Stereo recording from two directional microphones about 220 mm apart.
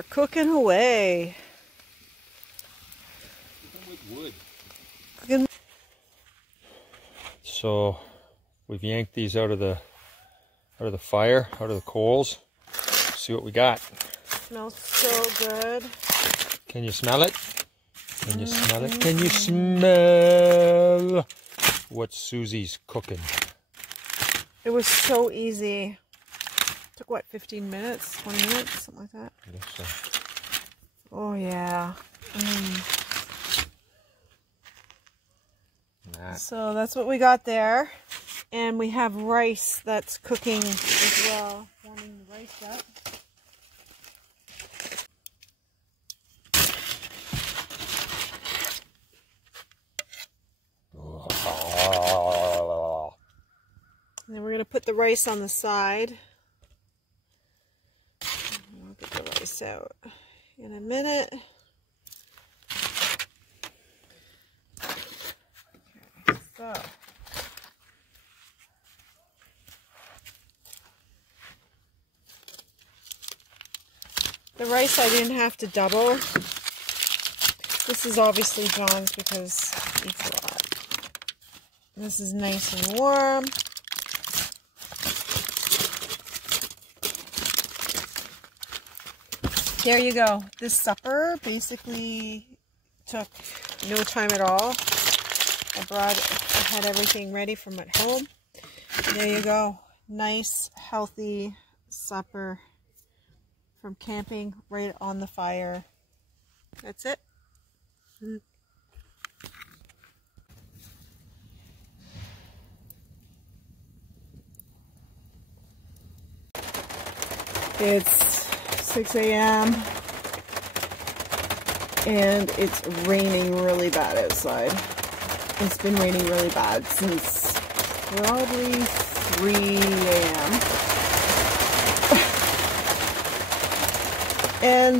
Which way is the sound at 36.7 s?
Centre (ahead or behind).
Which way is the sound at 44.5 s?
40° right (ahead or behind).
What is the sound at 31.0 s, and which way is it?
Speech, 10° right (ahead or behind).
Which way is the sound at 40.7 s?
35° right (ahead or behind).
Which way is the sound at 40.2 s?
10° right (ahead or behind).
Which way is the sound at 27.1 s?
Centre (ahead or behind).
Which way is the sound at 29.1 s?
Centre (ahead or behind).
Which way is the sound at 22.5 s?
5° left (ahead or behind).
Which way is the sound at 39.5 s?
30° right (ahead or behind).